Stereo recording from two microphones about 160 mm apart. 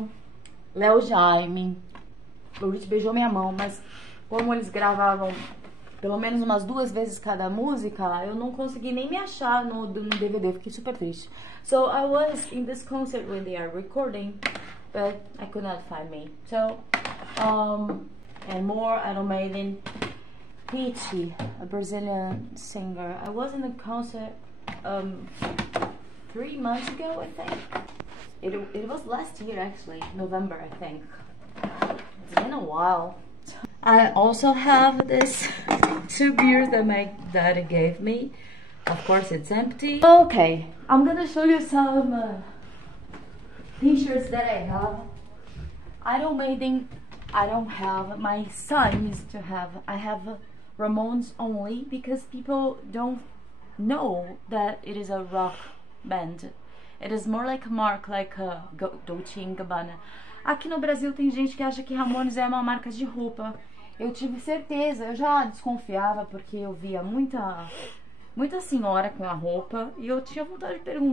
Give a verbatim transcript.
Léo Jaime, Lurite Beijou Minha Mão, mas como eles gravavam pelo menos umas duas vezes cada música, eu não consegui nem me achar no, no D V D, fiquei super triste. So I was in this concert when they are recording, but I could not find me. So, um, and more Iron Maiden. Peachy, a Brazilian singer. I was in the concert um, three months ago, I think. It, it was last year actually, November I think. It's been a while. I also have this two beers that my daddy gave me. Of course it's empty. Okay, I'm gonna show you some uh, t-shirts that I have. Iron Maiden, I don't have. My son used to have. I have Ramones only because people don't know that it is a rock band. It is more like a mark, like a Dolce and Gabbana. Aqui no Brasil tem gente que acha que Ramones é uma marca de roupa. Eu tive certeza, eu já desconfiava porque eu via muita, muita senhora com a roupa e eu tinha vontade de perguntar.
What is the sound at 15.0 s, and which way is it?
A woman's voice, 20° right (ahead or behind).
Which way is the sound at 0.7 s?
25° right (ahead or behind).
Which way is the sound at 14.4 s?
Centre (ahead or behind).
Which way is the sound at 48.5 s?
15° left (ahead or behind).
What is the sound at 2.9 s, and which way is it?
A woman's voice, 20° right (ahead or behind).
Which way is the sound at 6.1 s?
20° right (ahead or behind).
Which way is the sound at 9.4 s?
15° right (ahead or behind).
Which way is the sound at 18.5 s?
20° right (ahead or behind).